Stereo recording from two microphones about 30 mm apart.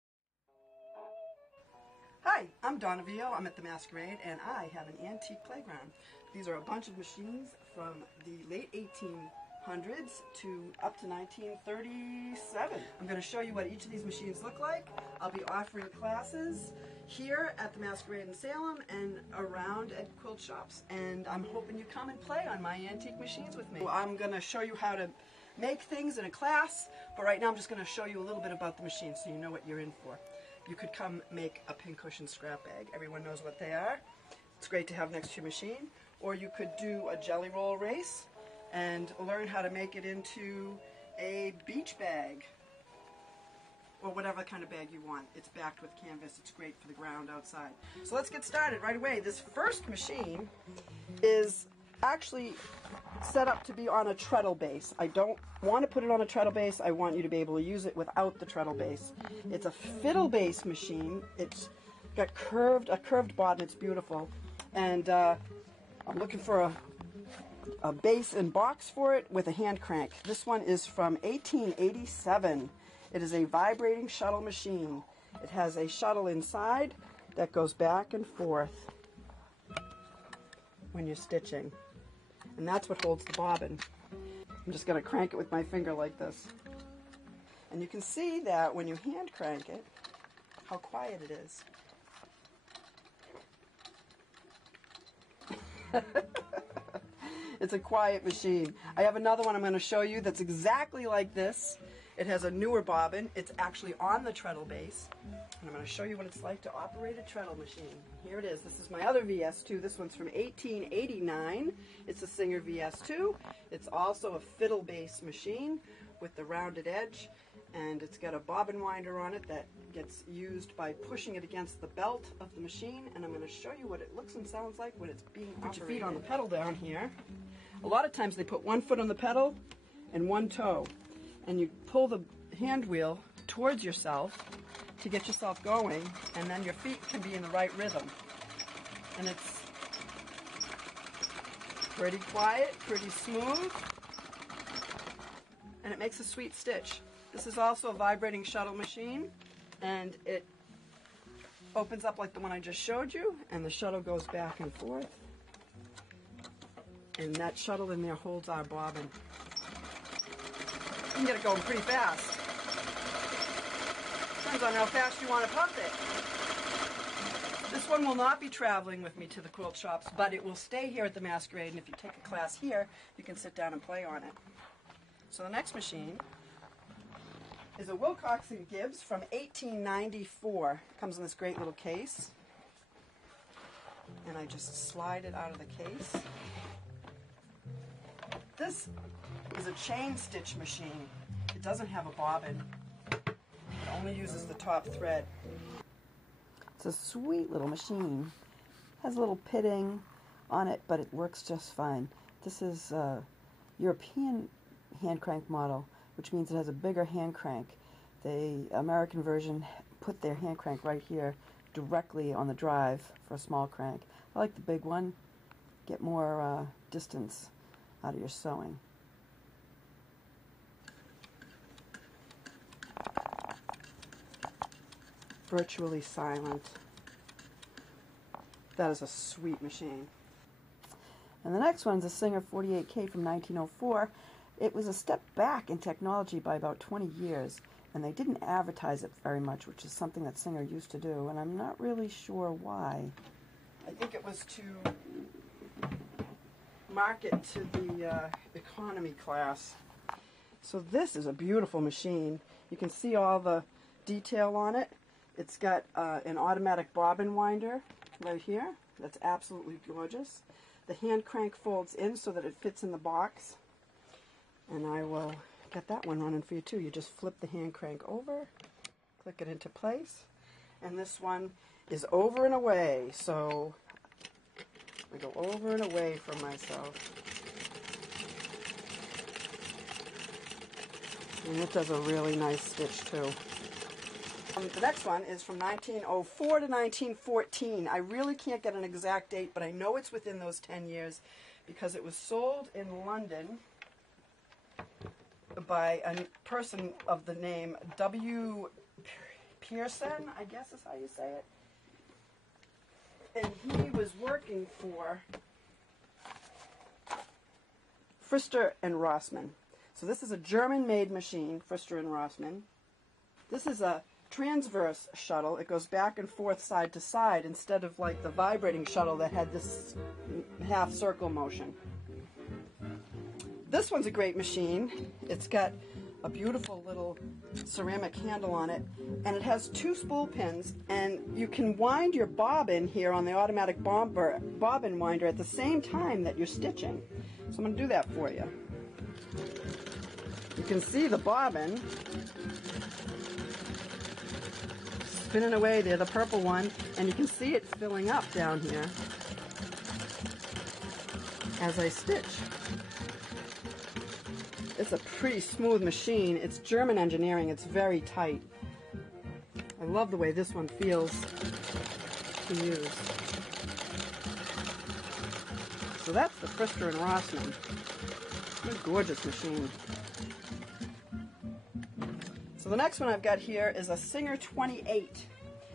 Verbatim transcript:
Hi, I'm Donna Vio. I'm at the Masquerade, and I have an antique playground. These are a bunch of machines from the late eighteen hundreds to up to nineteen thirty-seven. I'm going to show you what each of these machines look like. I'll be offering classes here at the Masquerade in Salem and around at quilt shops, and I'm hoping you come and play on my antique machines with me. I'm going to show you how to make things in a class, but right now I'm just going to show you a little bit about the machine so you know what you're in for. You could come make a pincushion scrap bag. Everyone knows what they are. It's great to have next to your machine. Or you could do a jelly roll race and learn how to make it into a beach bag or whatever kind of bag you want. It's backed with canvas. It's great for the ground outside. So let's get started right away. This first machine is actually set up to be on a treadle base. I don't want to put it on a treadle base. I want you to be able to use it without the treadle base. It's a fiddle base machine. It's got curved a curved bottom. It's beautiful, and uh, I'm looking for a a base and box for it with a hand crank. This one is from eighteen eighty-seven. It is a vibrating shuttle machine. It has a shuttle inside that goes back and forth when you're stitching. And that's what holds the bobbin. I'm just going to crank it with my finger like this. And you can see that when you hand crank it, how quiet it is. It's a quiet machine. I have another one I'm going to show you that's exactly like this. It has a newer bobbin. It's actually on the treadle base. And I'm going to show you what it's like to operate a treadle machine. Here it is. This is my other V S two. This one's from eighteen eighty-nine. It's a Singer V S two. It's also a fiddle base machine with the rounded edge. And it's got a bobbin winder on it that gets used by pushing it against the belt of the machine. And I'm going to show you what it looks and sounds like when it's being operated. Put your feet on the pedal down here. A lot of times they put one foot on the pedal and one toe. And you pull the hand wheel towards yourself to get yourself going, and then your feet can be in the right rhythm. And it's pretty quiet, pretty smooth, and it makes a sweet stitch. This is also a vibrating shuttle machine, and it opens up like the one I just showed you, and the shuttle goes back and forth. And that shuttle in there holds our bobbin. You can get it going pretty fast. Depends on how fast you want to pump it. This one will not be traveling with me to the quilt shops, but it will stay here at the Masquerade, and if you take a class here, you can sit down and play on it. So the next machine is a Wilcox and Gibbs from eighteen ninety-four. It comes in this great little case. And I just slide it out of the case. This is a chain stitch machine. It doesn't have a bobbin. It only uses the top thread. It's a sweet little machine. Has a little pitting on it, but it works just fine. This is a European hand crank model, which means it has a bigger hand crank. The American version put their hand crank right here directly on the drive for a small crank. I like the big one. Get more uh, distance out of your sewing. Virtually silent. That is a sweet machine. And the next one is a Singer forty-eight K from nineteen oh four. It was a step back in technology by about twenty years, and they didn't advertise it very much, which is something that Singer used to do, and I'm not really sure why. I think it was to market to the uh, economy class. So this is a beautiful machine. You can see all the detail on it. It's got uh, an automatic bobbin winder right here. That's absolutely gorgeous. The hand crank folds in so that it fits in the box. And I will get that one running for you too. You just flip the hand crank over, click it into place, and this one is over and away. So I go over and away from myself. And it does a really nice stitch too. Um, the next one is from nineteen oh four to nineteen fourteen. I really can't get an exact date, but I know it's within those ten years because it was sold in London by a person of the name W. Pearson, I guess is how you say it. And he was working for Frister and Rossmann. So this is a German-made machine, Frister and Rossmann. This is a transverse shuttle. It goes back and forth side to side instead of like the vibrating shuttle that had this half circle motion. This one's a great machine. It's got a beautiful little ceramic handle on it, and it has two spool pins, and you can wind your bobbin here on the automatic bomber, bobbin winder at the same time that you're stitching. So I'm going to do that for you. You can see the bobbin spinning away there, the purple one, and you can see it filling up down here as I stitch. It's a pretty smooth machine. It's German engineering. It's very tight. I love the way this one feels to use. So that's the Frister and Rossmann. What a gorgeous machine. So the next one I've got here is a Singer twenty-eight.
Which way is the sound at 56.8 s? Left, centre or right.
Centre.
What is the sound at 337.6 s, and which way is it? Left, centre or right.
Speech, centre.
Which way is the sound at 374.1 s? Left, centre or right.
Centre.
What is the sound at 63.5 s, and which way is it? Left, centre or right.
Speech, centre.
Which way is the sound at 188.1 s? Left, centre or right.
Centre.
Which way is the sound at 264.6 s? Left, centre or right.
Centre.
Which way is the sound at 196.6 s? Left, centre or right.
Centre.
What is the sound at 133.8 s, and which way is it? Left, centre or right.
Mechanisms, right.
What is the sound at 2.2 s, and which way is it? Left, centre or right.
Speech, centre.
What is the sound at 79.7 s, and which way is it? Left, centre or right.
Music, centre.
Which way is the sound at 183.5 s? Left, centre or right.
Centre.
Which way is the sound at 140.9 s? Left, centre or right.
Centre.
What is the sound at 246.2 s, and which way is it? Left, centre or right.
Cupboard open or close, right.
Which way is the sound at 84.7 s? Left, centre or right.
Centre.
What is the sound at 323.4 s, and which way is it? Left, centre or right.
Speech, centre.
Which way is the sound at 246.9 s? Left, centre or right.
Centre.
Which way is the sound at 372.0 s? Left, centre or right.
Centre.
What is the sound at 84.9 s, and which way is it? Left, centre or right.
Speech, centre.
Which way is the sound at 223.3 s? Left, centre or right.
Centre.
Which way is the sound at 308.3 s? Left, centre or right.
Centre.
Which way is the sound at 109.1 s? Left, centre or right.
Right.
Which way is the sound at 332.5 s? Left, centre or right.
Left.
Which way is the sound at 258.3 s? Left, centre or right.
Centre.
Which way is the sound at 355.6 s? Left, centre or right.
Centre.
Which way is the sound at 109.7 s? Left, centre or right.
Right.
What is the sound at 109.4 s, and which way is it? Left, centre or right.
Speech, right.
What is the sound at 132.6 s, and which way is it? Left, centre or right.
Speech, right.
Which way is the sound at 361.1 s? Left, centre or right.
Centre.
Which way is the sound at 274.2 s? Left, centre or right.
Centre.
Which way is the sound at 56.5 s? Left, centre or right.
Left.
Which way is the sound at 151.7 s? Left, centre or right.
Centre.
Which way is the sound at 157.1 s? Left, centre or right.
Centre.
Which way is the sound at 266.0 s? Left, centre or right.
Centre.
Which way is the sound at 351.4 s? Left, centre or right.
Centre.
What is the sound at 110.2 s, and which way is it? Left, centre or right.
A woman's voice, right.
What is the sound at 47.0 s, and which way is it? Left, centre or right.
Speech, centre.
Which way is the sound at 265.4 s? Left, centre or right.
Centre.